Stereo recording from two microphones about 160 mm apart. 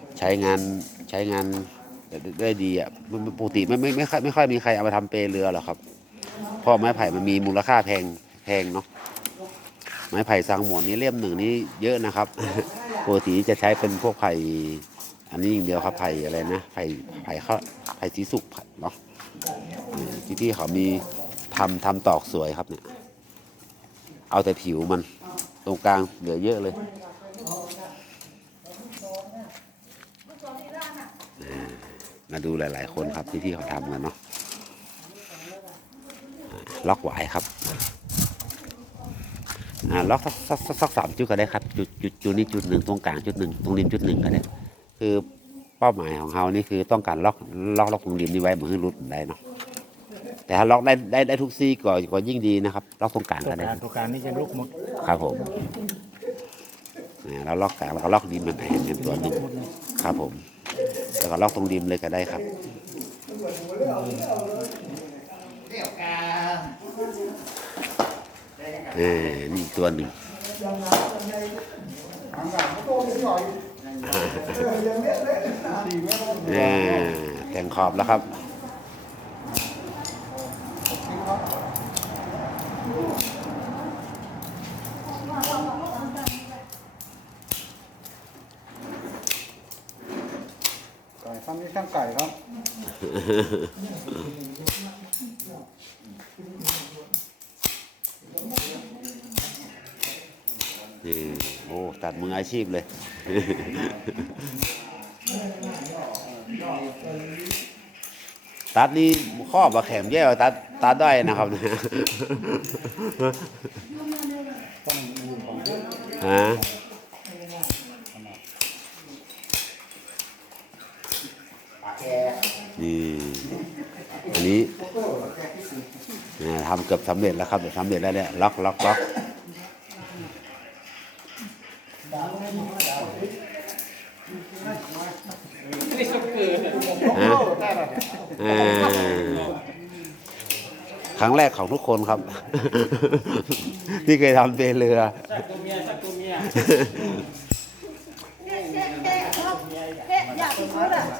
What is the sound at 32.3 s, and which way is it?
Speech, 5° right (ahead or behind).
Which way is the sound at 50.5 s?
5° right (ahead or behind).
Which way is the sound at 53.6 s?
60° right (ahead or behind).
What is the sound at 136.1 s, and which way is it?
Speech, 75° right (ahead or behind).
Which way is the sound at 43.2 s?
10° right (ahead or behind).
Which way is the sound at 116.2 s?
5° right (ahead or behind).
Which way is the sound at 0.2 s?
5° right (ahead or behind).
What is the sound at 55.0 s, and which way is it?
Speech, 10° right (ahead or behind).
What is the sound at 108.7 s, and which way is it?
Speech, centre (ahead or behind).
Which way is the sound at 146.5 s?
Centre (ahead or behind).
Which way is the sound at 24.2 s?
Centre (ahead or behind).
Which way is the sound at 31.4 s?
5° right (ahead or behind).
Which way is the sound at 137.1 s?
Centre (ahead or behind).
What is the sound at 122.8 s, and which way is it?
Music, 5° right (ahead or behind).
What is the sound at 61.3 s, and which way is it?
A man's voice, centre (ahead or behind).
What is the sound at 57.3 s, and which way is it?
A man's voice, 5° right (ahead or behind).